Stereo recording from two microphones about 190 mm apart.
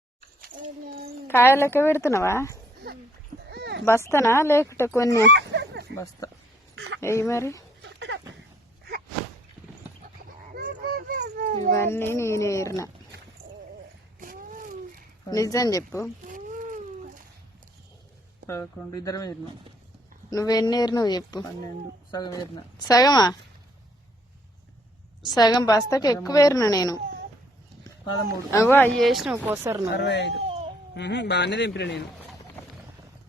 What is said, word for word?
కాయ లెక్క పెడుతున్నావా? బస్తానా లేకుంటే కొన్ని? బస్తా. ఏవి మరి? ఇవన్నీ నేను ఏరిన. నిజం చెప్పు. పదకొండు. ఇద్దరం ఏరినాం. నువ్వెన్ని ఏరినావు చెప్పు. పన్నెండు. సగం ఏరినా. సగమా? సగం బస్తాకి ఎక్కువ ఏరినా నేను. పదమూడు. అవి వేసినావు కోసరు. అరవై ఐదు. బాగానే తెంపిన నేను.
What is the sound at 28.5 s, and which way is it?
Speech, 15° left (ahead or behind).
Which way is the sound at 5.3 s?
65° right (ahead or behind).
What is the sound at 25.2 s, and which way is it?
A woman's voice, 20° left (ahead or behind).